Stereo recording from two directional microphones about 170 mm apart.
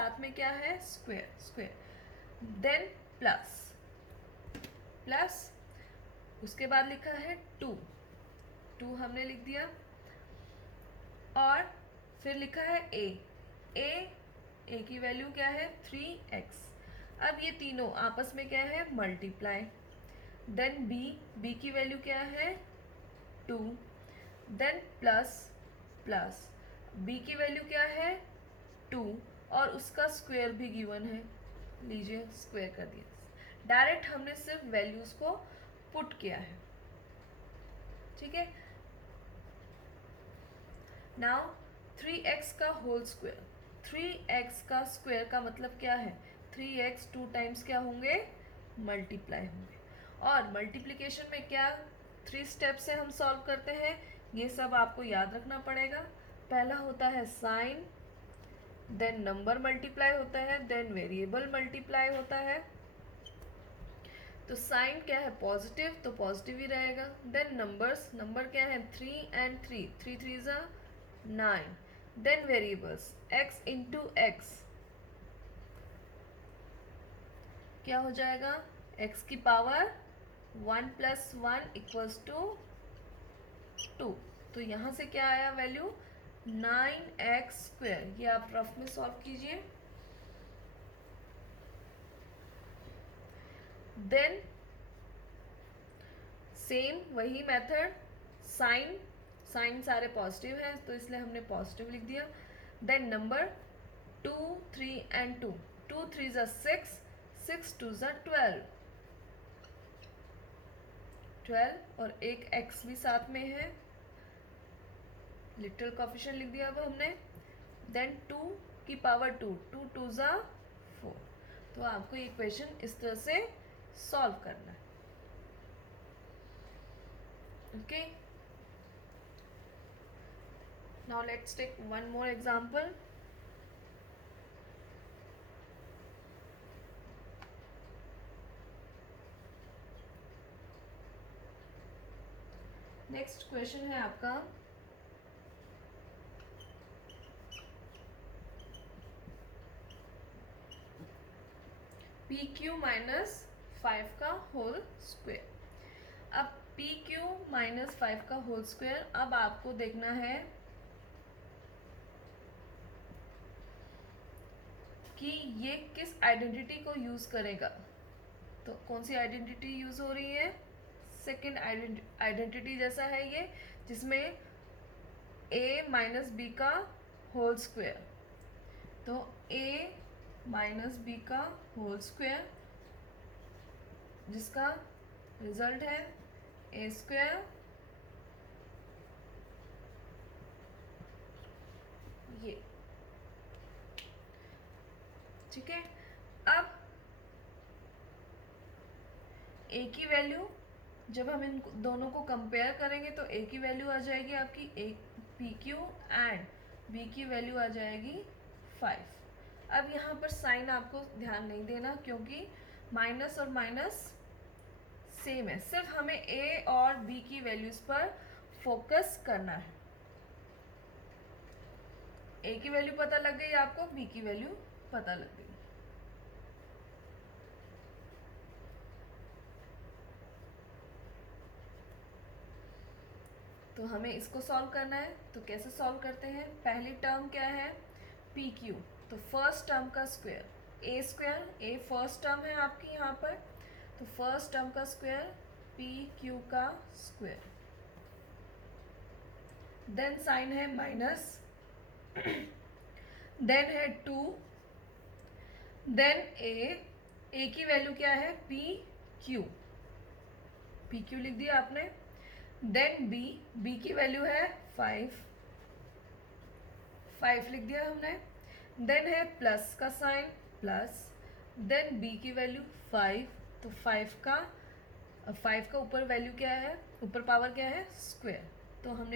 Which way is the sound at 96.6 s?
55° left (ahead or behind).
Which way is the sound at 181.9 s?
55° left (ahead or behind).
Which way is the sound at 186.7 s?
55° left (ahead or behind).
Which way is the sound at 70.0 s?
55° left (ahead or behind).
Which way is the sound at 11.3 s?
55° left (ahead or behind).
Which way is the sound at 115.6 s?
60° left (ahead or behind).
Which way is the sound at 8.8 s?
60° left (ahead or behind).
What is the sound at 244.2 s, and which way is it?
A woman's voice, 55° left (ahead or behind).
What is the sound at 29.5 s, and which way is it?
A woman's voice, 50° left (ahead or behind).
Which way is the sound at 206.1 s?
55° left (ahead or behind).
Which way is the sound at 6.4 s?
55° left (ahead or behind).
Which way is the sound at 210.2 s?
55° left (ahead or behind).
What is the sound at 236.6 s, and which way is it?
A woman's voice, 60° left (ahead or behind).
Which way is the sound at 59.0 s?
45° left (ahead or behind).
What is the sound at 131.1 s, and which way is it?
A woman's voice, 60° left (ahead or behind).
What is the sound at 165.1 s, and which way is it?
A woman's voice, 55° left (ahead or behind).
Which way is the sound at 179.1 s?
55° left (ahead or behind).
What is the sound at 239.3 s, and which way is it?
A woman's voice, 55° left (ahead or behind).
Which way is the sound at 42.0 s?
55° left (ahead or behind).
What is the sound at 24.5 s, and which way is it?
A woman's voice, 55° left (ahead or behind).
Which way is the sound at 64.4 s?
55° left (ahead or behind).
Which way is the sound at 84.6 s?
50° left (ahead or behind).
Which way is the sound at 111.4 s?
50° left (ahead or behind).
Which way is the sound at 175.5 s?
50° left (ahead or behind).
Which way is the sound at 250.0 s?
55° left (ahead or behind).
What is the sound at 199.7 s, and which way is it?
A woman's voice, 55° left (ahead or behind).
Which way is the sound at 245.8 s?
55° left (ahead or behind).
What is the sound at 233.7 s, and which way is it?
A woman's voice, 60° left (ahead or behind).